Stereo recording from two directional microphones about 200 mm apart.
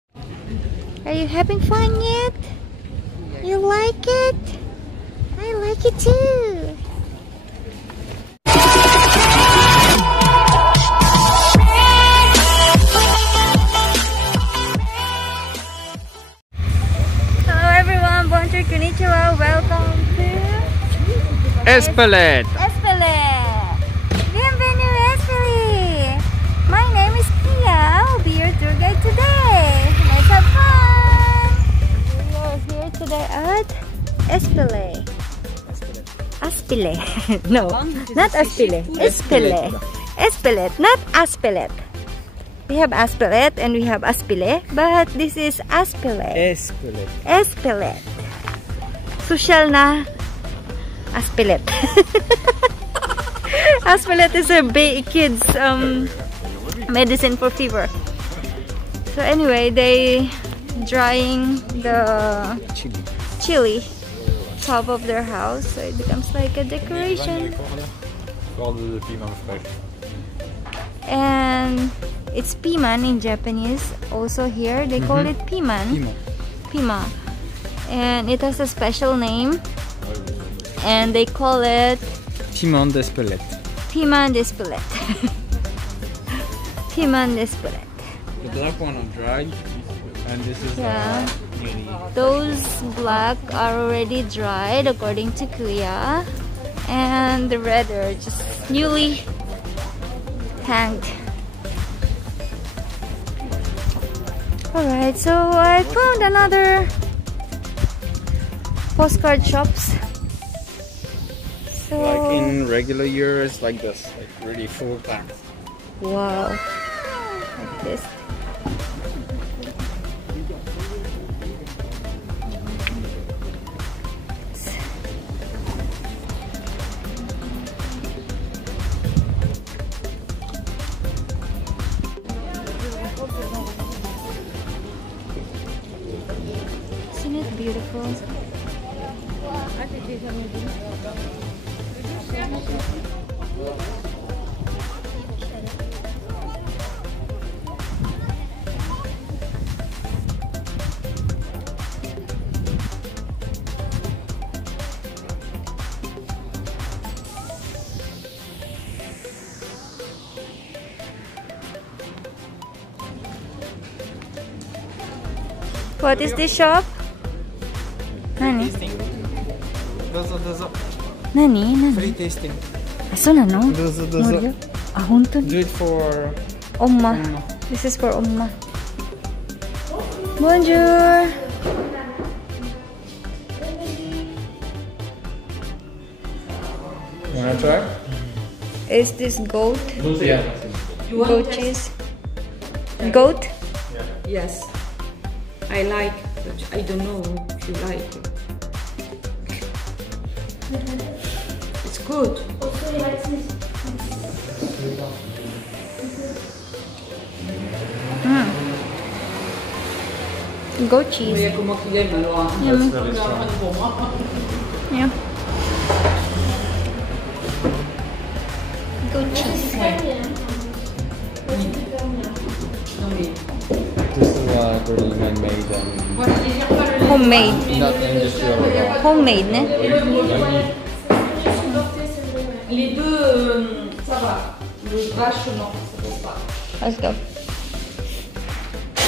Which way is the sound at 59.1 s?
Centre (ahead or behind).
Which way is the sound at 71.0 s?
5° left (ahead or behind).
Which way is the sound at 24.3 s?
15° left (ahead or behind).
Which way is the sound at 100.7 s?
10° left (ahead or behind).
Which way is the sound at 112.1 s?
45° left (ahead or behind).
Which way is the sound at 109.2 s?
5° left (ahead or behind).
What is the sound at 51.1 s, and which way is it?
Speech, centre (ahead or behind).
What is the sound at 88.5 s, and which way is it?
Speech, 50° left (ahead or behind).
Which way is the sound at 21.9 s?
Centre (ahead or behind).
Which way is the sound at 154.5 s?
Centre (ahead or behind).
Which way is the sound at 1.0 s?
Centre (ahead or behind).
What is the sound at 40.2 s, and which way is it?
Speech, 5° right (ahead or behind).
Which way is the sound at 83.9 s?
5° left (ahead or behind).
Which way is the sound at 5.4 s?
Centre (ahead or behind).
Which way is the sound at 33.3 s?
15° left (ahead or behind).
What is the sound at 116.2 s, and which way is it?
Cat, 5° left (ahead or behind).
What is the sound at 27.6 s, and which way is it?
Cat, 15° left (ahead or behind).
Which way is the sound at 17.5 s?
Centre (ahead or behind).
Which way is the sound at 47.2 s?
5° right (ahead or behind).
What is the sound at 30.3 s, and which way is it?
Vehicle, 20° left (ahead or behind).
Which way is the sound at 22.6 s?
20° left (ahead or behind).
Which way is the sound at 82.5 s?
55° left (ahead or behind).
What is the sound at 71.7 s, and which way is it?
A woman's voice, centre (ahead or behind).